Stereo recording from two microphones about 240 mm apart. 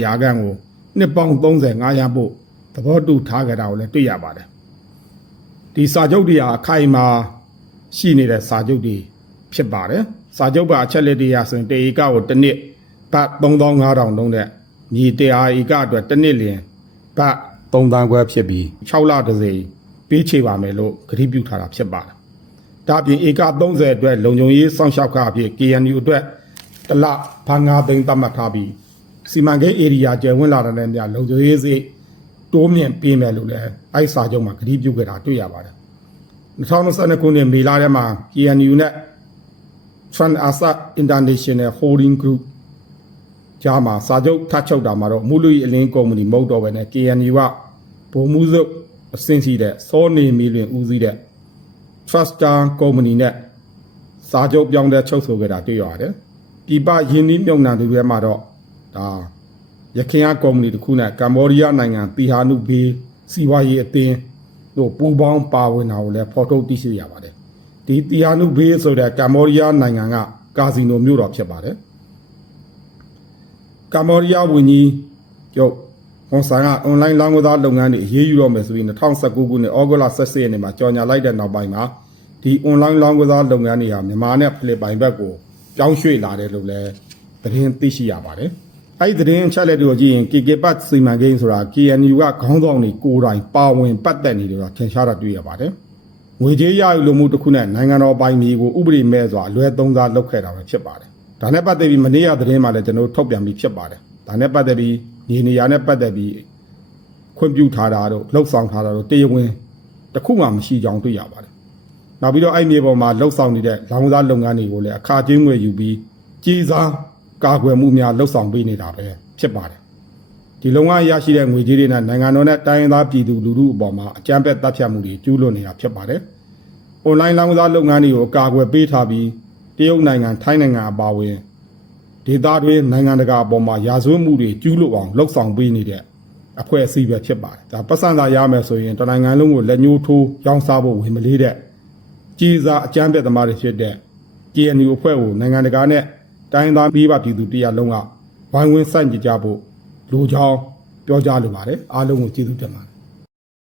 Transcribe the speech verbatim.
ရာဂန်ကိုနှစ်ပေါင်းသုံးဆယ်ငါးရဖို့သဘောတူထားကြတာကိုလည်းတွေ့ရပါတယ်ဒီစာချုပ်တွေဟာခိုင်မာရှိနေတဲ့စာချုပ်တွေဖြစ်ပါတယ်စာချုပ်ပါအချက်လက်တွေရဆိုရင်တဧကကိုတစ်နှစ်ဘတ်သုံးသောင်းငါးထောင်လုံးတဲ့မြေတရာဧကအတွက်တစ်နှစ်လျင်ဘတ်သုံးသန်းခွဲဖြစ်ပြီးခြောက်လတစ်စိမ်ပေးချေပါမယ်လို့ကတိပြုထားတာဖြစ်ပါတယ်ဒါပြင်ဧကသုံးဆယ်အတွက်လုံခြုံရေးစောင့်ရှောက်ခအဖြစ် K N U အတွက်တစ်လဘတ်ငါးသိန်းသတ်မှတ်ထားပြီးစီမံကိန်းဧရိယာကျယ်ဝန်းလာတဲ့နေရာလုံခြုံရေးစိတ်တိုးမြင့်ပေးမယ်လို့လည်းအဲ့စာချုပ်မှာကတိပြုခဲ့တာတွေ့ရပါတယ်၂၀၂၂ခုနှစ်မေလထဲမှာ K N U နဲ့ Trans-Assad International Holding Group ကြားမှာစာချုပ်ထပ်ချုပ်တာမှာတော့မူလူအလင်းကုမ္ပဏီမဟုတ်တော့ဘဲနဲ့ K N U ကဗိုလ်မှူးချုပ်အဆင့်ရှိတဲ့စောနေမီလွင်ဦးစီးတဲ့ Truster ကုမ္ပဏီနဲ့စာချုပ်ပြောင်းတဲ့ချုပ်ဆိုခဲ့တာတွေ့ရတယ်ပြည်ပယင်းနှီးမြှုပ်နှံသူတွေမှာတော့ဒါရခိုင်ကုမ္ပဏီတစ်ခုနဲ့ကမ္ဘောဒီးယားနိုင်ငံတီဟာနုဘေးစီဝါရေးအသင်းတို့ပူးပေါင်းပါဝင်တာကိုလည်းဖော်ထုတ်သိရှိရပါတယ်ဒီတီဟာနုဘေးဆိုတဲ့ကမ္ဘောဒီးယားနိုင်ငံကကာစီနိုမြို့တော်ဖြစ်ပါတယ်ကမ္ဘောဒီးယားဝန်ကြီးချုပ်ဟွန်ဆန်ကအွန်လိုင်းလောင်းကစားလုပ်ငန်းတွေအရေးယူတော့မယ်ဆိုပြီး၂၀၁၉ခုနှစ်ဩဂုတ်လ၁၈ရက်နေ့မှာကြော်ညာလိုက်တဲ့နောက်ပိုင်းမှာဒီအွန်လိုင်းလောင်းကစားလုပ်ငန်းတွေဟာမြန်မာနဲ့ဖိလစ်ပိုင်ဘက်ကိုပြောင်းရွှေ့လာတယ်လို့လည်းသတင်းသိရှိရပါတယ်အဲ့ဒီသတင်းအချက်လက်တွေကိုကြည့်ရင် K K Park စီမံကိန်းဆိုတာ K N U ကခေါင်းဆောင်တွေကိုယ်တိုင်ပါဝင်ပတ်သက်နေတယ်ဆိုတာထင်ရှားတာတွေ့ရပါတယ်ငွေကြေးရယူလို့မှုတစ်ခုနဲ့နိုင်ငံတော်ပိုင်မြေကိုဥပဒေမဲ့စွာအလွဲသုံးစားလုပ်ခဲ့တာပဲဖြစ်ပါတယ်ဒါနဲ့ပတ်သက်ပြီးမနေ့ကသတင်းမှာလည်းကျွန်တော်ထုတ်ပြန်ပြီးဖြစ်ပါတယ်ဒါနဲ့ပတ်သက်ပြီးညီနေရာနဲ့ပတ်သက်ပြီးခွင့်ပြုထားတာတို့လှုပ်ဆောင်ထားတာတို့တရားဝင်တစ်ခုမှမရှိကြောင်းတွေ့ရပါတယ်နောက်ပြီးတော့အဲ့မြေပေါ်မှာလှုပ်ဆောင်နေတဲ့လောင်ကစားလုပ်ငန်းတွေကိုလည်းအခါကျင်းငွေယူပြီးကြီးစားကာကွယ်မှုများလှုပ်ဆောင်ပေးနေတာပဲဖြစ်ပါတယ်ဒီလုံငန်းရရှိတဲ့ငွေကြေးတွေနဲ့နိုင်ငံတော်နဲ့တိုင်းရင်းသားပြည်သူလူထုအပေါ်မှာအကြမ်းဖက်တပ်ဖြတ်မှုတွေကျူးလွန်နေတာဖြစ်ပါတယ်အွန်လိုင်းလောင်ကစားလုပ်ငန်းတွေကိုကာကွယ်ပေးထားပြီးတရုတ်နိုင်ငံထိုင်းနိုင်ငံအပါအဝင်ဒေသတွင်းနိုင်ငံတကာအပေါ်မှာရာဇဝတ်မှုတွေကျူးလွန်အောင်လှုပ်ဆောင်ပေးနေတဲ့အဖွဲ့အစည်းပဲဖြစ်ပါတယ်ဒါပတ်စံသာရမယ်ဆိုရင်တနိုင်ငံလုံးကိုလက်ညှိုးထိုးရောင်းစားဖို့ဝင်မလေးတဲ့ကြီးစားအကြမ်းဖက်သမားတွေဖြစ်တဲ့ K N U အဖွဲ့ကိုနိုင်ငံတကာနဲ့တိုင်းသားပြည်ပပြည်သူတရားလုံးကဝိုင်းဝန်းဆန့်ကျင်ကြဖို့လိုချောင်းပြောကြားလိုပါတယ်အားလုံးကိုကျေးဇူးတင်ပါတယ်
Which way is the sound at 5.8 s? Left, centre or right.
Centre.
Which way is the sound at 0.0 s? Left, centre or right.
Right.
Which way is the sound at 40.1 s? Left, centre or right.
Centre.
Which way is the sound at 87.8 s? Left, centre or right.
Centre.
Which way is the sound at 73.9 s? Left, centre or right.
Centre.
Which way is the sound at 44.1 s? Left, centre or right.
Centre.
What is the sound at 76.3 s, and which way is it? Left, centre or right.
A man's voice, centre.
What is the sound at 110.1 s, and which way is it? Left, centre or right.
A man's voice, centre.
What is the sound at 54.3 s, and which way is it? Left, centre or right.
Speech, right.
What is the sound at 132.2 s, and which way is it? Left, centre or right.
A man's voice, centre.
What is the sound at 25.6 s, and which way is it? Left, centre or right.
A man's voice, right.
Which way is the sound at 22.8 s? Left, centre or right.
Right.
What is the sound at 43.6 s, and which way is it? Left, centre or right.
A man's voice, centre.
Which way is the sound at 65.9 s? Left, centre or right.
Right.